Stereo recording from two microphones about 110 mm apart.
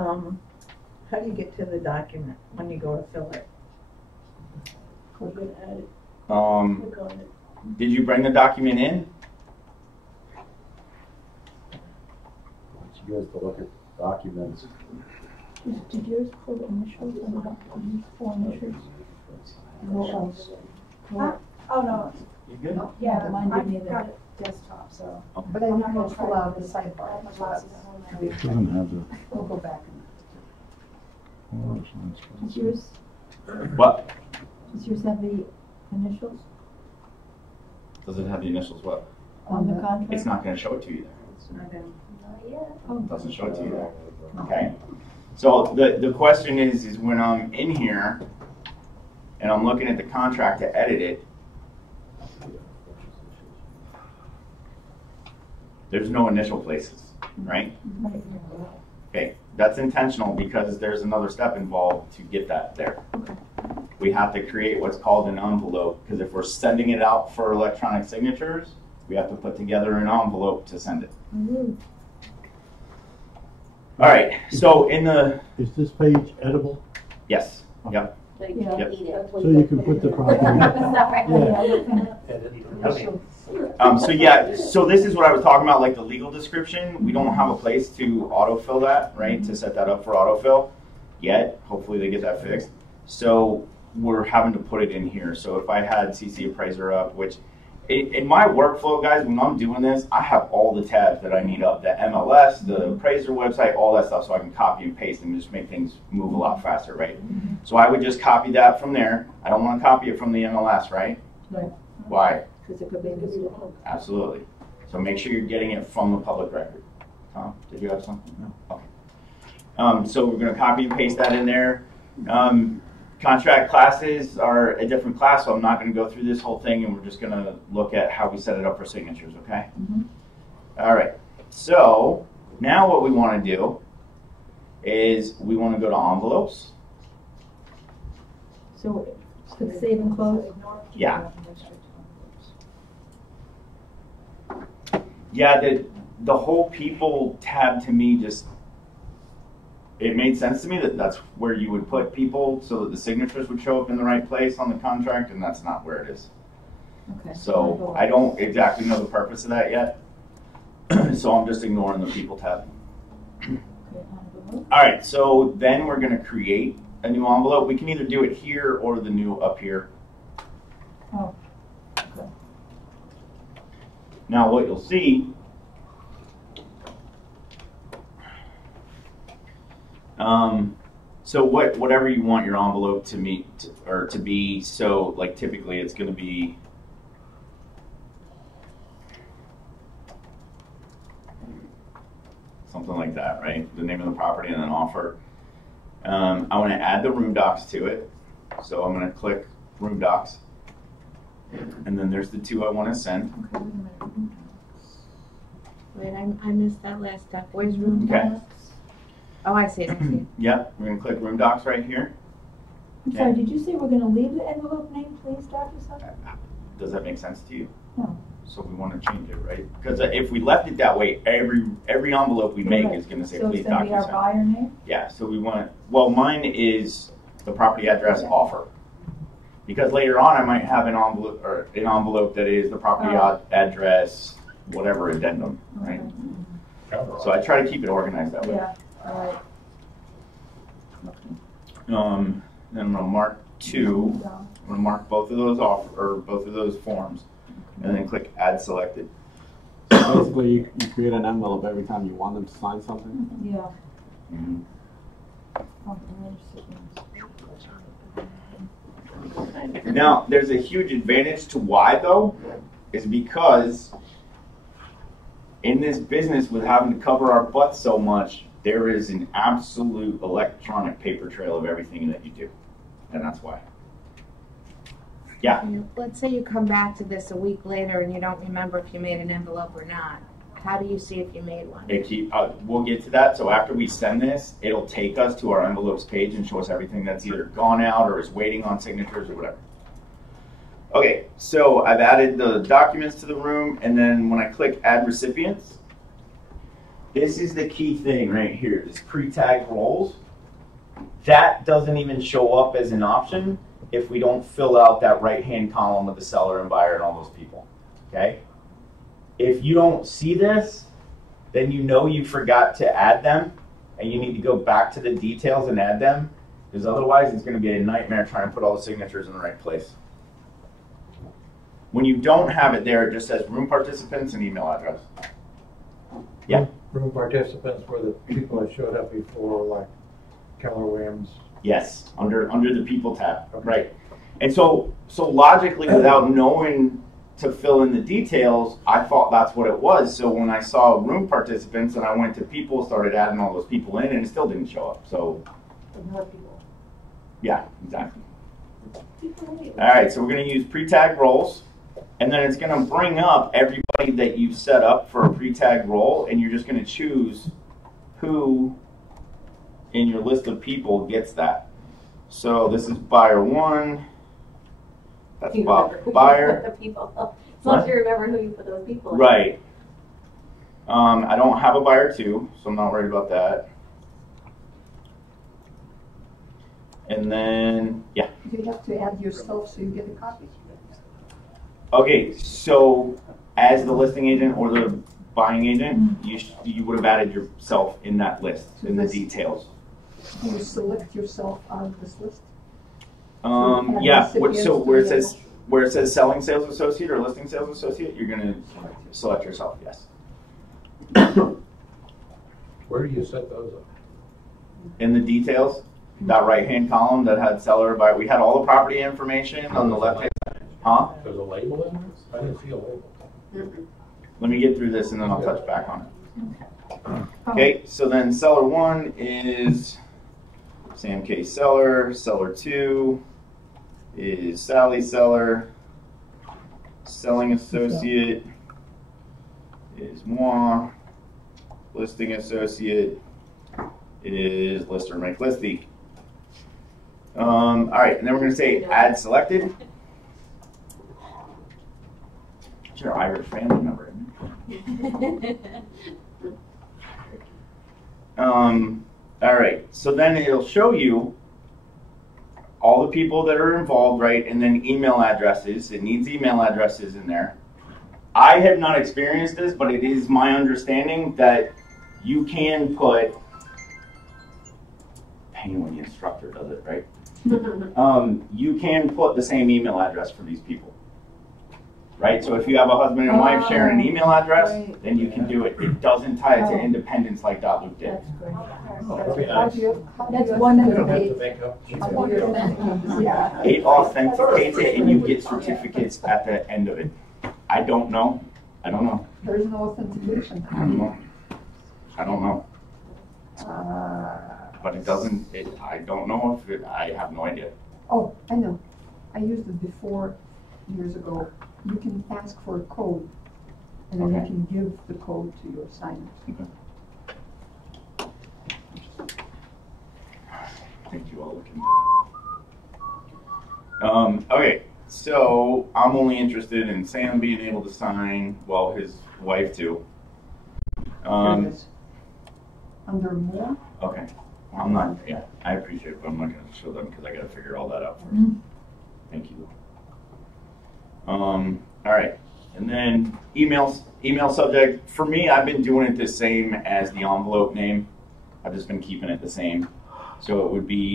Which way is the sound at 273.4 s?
10° left (ahead or behind).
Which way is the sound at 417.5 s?
10° left (ahead or behind).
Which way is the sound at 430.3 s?
15° left (ahead or behind).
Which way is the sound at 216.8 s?
10° left (ahead or behind).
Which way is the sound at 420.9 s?
10° left (ahead or behind).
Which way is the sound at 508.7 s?
15° left (ahead or behind).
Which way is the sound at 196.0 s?
10° left (ahead or behind).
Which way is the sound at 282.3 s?
10° left (ahead or behind).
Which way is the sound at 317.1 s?
10° right (ahead or behind).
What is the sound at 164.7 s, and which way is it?
A man's voice, 10° left (ahead or behind).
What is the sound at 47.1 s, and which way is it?
Speech, 10° left (ahead or behind).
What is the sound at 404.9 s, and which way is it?
A man's voice, 10° left (ahead or behind).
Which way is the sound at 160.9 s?
10° left (ahead or behind).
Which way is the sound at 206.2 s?
45° right (ahead or behind).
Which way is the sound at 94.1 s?
10° left (ahead or behind).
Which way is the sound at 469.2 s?
5° left (ahead or behind).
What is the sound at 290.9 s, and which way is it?
Speech, 10° left (ahead or behind).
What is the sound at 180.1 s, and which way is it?
A man's voice, 10° left (ahead or behind).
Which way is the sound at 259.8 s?
5° left (ahead or behind).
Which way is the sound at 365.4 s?
5° left (ahead or behind).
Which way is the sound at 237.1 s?
5° left (ahead or behind).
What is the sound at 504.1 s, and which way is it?
Speech, 10° left (ahead or behind).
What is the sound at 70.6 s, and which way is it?
Speech, 5° left (ahead or behind).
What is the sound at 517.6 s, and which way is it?
Speech, 10° left (ahead or behind).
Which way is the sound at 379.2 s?
25° right (ahead or behind).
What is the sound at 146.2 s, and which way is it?
Speech, 10° left (ahead or behind).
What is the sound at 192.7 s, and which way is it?
Speech, 10° left (ahead or behind).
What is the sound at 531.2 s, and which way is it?
Speech, 10° left (ahead or behind).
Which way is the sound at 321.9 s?
5° left (ahead or behind).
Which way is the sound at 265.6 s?
10° left (ahead or behind).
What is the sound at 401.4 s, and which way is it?
Cough, 5° left (ahead or behind).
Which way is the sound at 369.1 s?
5° left (ahead or behind).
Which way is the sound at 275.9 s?
45° right (ahead or behind).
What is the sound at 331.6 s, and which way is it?
Speech, 5° left (ahead or behind).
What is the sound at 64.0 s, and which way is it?
Speech, 10° left (ahead or behind).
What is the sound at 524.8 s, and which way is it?
Speech, 10° left (ahead or behind).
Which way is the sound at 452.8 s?
10° left (ahead or behind).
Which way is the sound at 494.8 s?
15° left (ahead or behind).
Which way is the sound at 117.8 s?
10° left (ahead or behind).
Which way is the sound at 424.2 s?
10° left (ahead or behind).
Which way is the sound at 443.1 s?
5° left (ahead or behind).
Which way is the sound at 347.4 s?
5° left (ahead or behind).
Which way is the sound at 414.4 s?
10° left (ahead or behind).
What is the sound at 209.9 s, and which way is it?
Speech, 10° left (ahead or behind).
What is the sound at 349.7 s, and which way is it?
Speech, 10° left (ahead or behind).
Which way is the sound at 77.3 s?
15° left (ahead or behind).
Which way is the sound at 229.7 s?
10° left (ahead or behind).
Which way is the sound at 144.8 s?
10° left (ahead or behind).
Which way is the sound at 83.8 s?
10° left (ahead or behind).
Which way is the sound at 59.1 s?
10° left (ahead or behind).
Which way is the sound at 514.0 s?
5° left (ahead or behind).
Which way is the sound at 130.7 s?
15° left (ahead or behind).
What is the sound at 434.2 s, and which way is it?
A man's voice, 10° left (ahead or behind).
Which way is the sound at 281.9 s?
10° left (ahead or behind).